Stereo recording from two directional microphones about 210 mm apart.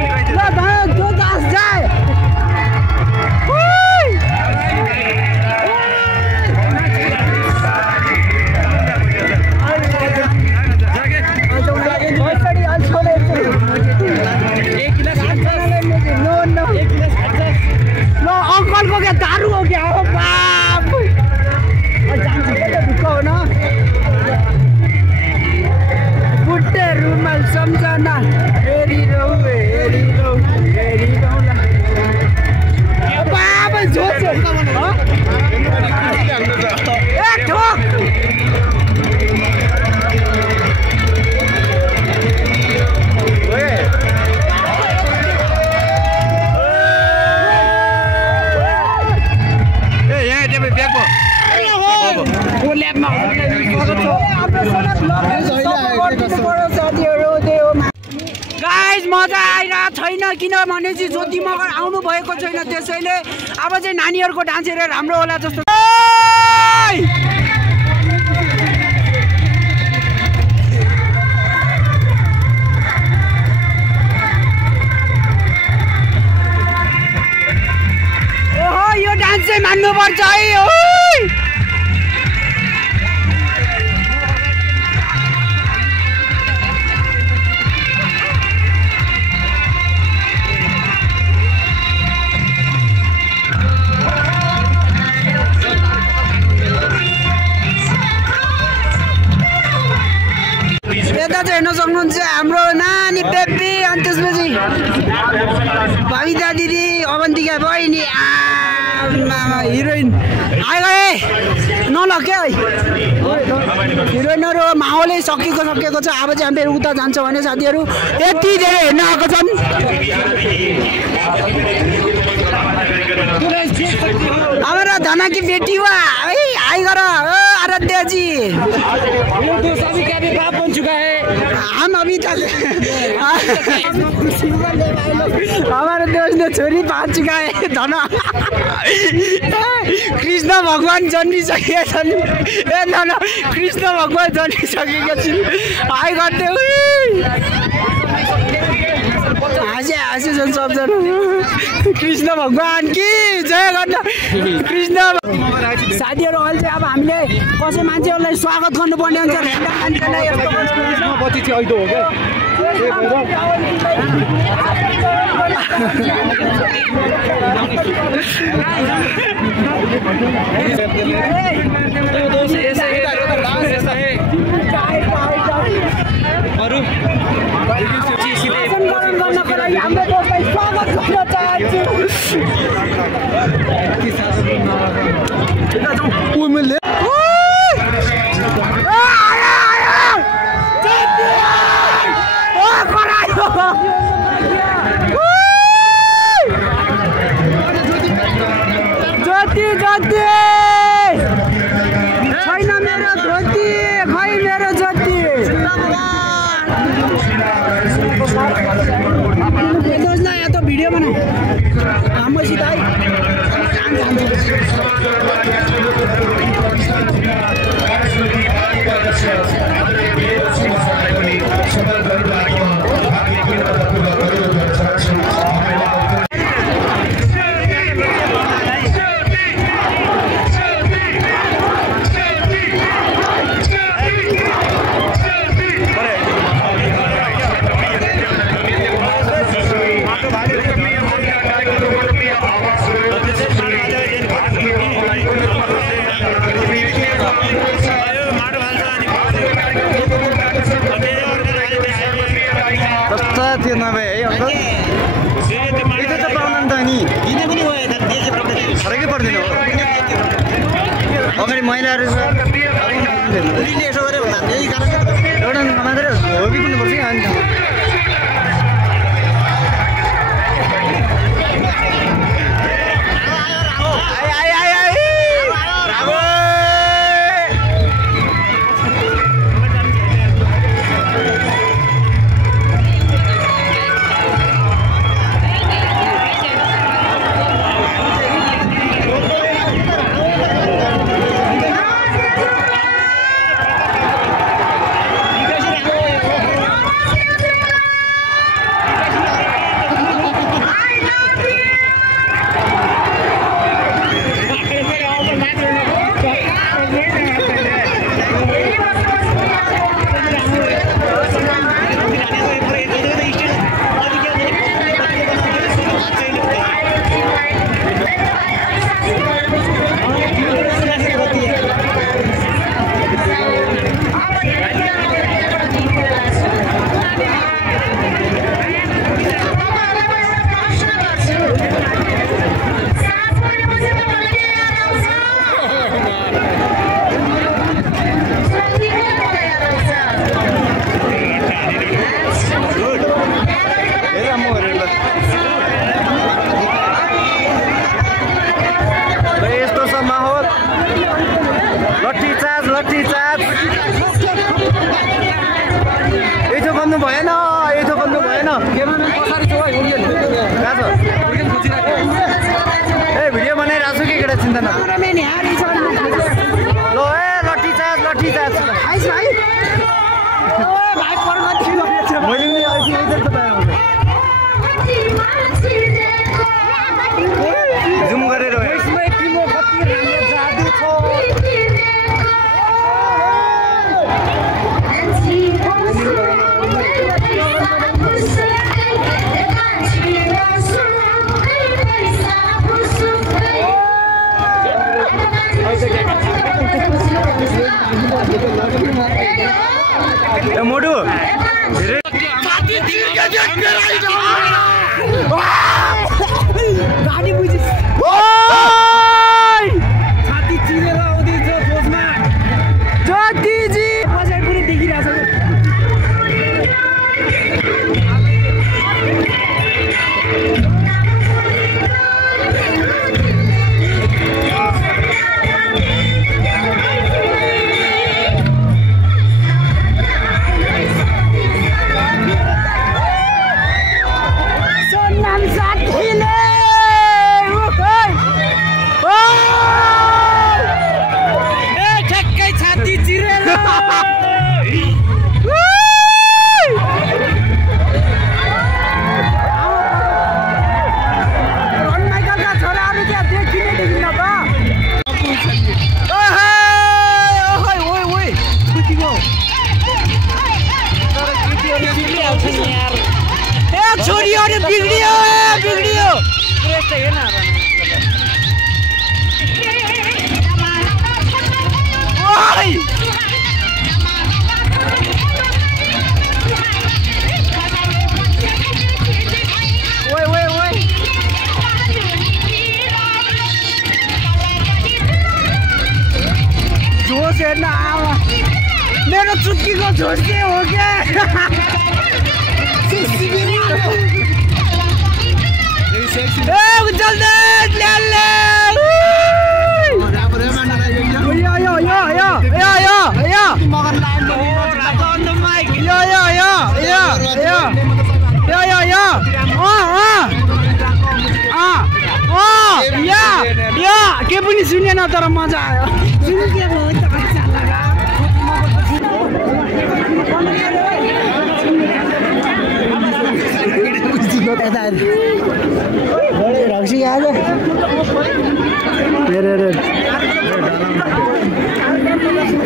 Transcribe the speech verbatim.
दारू हो गया हो बाप और जान से दुखो ना बुट्टे रुमाल समझना हेरी रहू हेरी रहू हेरी रहू ना बाप जोर से हां ए ठोक गाइस मजा आइरहेको छैन किनभने चाहिँ ज्योति मगर आउनु भएको छैन त्यसैले अब चाहिँ नानीहरुको डान्स हेरेर राम्रो होला जस्तो ओहो यो डान्स चाहिँ मान्नु पर्छ है यता चाहिँ हेर्न सक्नुहुन्छ हाम्रो नानी बेबी अनि त्यसपछि भविता दिदी अवन्तिका बहिनी हिरोइन आयो है नलग्यो है हिरोइनहरू माहौलै सकिएको सकिएको छ अब चाहिँ हामी उता जान्छ भने साथीहरू यति धेरै हेर्न आएको छन् हमारा धना की बेटी हुआ आई गर आराध्या जी अभी क्या भी पाप बन चुका है हम अभी तक हमारे देश ने छोरी पा चुका है धना कृष्ण भगवान जन्मिसकेका छन् ए धना कृष्ण भगवान जन्मिसकेका छन् आई गर्दै हाँसे हाँसे छन् सबजना कृष्ण भगवान की जय गर्न कृष्ण साथीहरू अहिले चाहिँ अब हामीले कसै मान्छेहरूलाई स्वागत गर्नुपर्ने हुन्छ मान्छेलाई हाम्रो दोस्तलाई स्वागत गर्न चाहन्छु ज्योति ज्योति छैन मेरो ज्योति खै मेरो ज्योति या तो वीडियो बनाओ हम सीधा त्यो नभए है अङ्कल यता त पाउनु त नि दिने पनि हो यता दिए चाहिँ पर्दैन फरकै पर्दैन हो अगाडि महिलाहरू छ पुलिसले यसो गरे भन्दा यही कारण एउटा मात्रै हो कि दिनुपर्छ कि अनि मोटू गाडी बुझिस ओइ छाती चिनेर आउँदै छ फोसमा जतिजी पछाडि पनि देखिरहेछ बिग्डियो बिग्डियो प्रेस हेर्न ओइ ओइ ओइ ओइ जोस हेर्न आवा मेरो चुक्कीको जोस के हो के ए जल्दी ले ले यो यो यो यो यो यो यो मगर लाइन on the mic यो यो यो यो यो यो यो यो अ अ अ या या के पनि सुनेन तर मजा आयो सुनि के भयो त अच्छा लगा रक्सी आज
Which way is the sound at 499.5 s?
5° left (ahead or behind).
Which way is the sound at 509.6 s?
Centre (ahead or behind).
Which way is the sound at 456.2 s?
5° left (ahead or behind).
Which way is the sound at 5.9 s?
40° right (ahead or behind).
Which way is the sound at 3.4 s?
10° left (ahead or behind).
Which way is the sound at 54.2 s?
20° left (ahead or behind).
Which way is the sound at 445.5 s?
5° right (ahead or behind).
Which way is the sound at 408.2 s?
10° right (ahead or behind).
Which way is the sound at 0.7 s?
20° left (ahead or behind).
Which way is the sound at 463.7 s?
10° right (ahead or behind).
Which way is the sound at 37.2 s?
5° right (ahead or behind).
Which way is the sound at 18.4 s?
20° left (ahead or behind).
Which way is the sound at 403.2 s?
20° left (ahead or behind).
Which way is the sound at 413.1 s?
Centre (ahead or behind).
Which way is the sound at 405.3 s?
5° right (ahead or behind).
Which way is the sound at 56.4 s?
10° right (ahead or behind).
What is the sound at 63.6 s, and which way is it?
Speech, 5° left (ahead or behind).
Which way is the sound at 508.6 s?
5° left (ahead or behind).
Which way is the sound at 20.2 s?
15° left (ahead or behind).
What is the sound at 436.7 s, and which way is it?
Vehicle, centre (ahead or behind).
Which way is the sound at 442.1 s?
40° left (ahead or behind).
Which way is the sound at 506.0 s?
Centre (ahead or behind).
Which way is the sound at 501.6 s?
10° left (ahead or behind).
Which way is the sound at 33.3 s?
15° left (ahead or behind).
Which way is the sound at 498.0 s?
Centre (ahead or behind).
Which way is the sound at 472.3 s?
10° right (ahead or behind).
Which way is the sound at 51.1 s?
40° left (ahead or behind).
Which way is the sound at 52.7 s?
10° right (ahead or behind).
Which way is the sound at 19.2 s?
5° right (ahead or behind).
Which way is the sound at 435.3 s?
Centre (ahead or behind).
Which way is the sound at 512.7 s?
Centre (ahead or behind).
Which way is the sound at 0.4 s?
10° left (ahead or behind).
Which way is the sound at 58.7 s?
Centre (ahead or behind).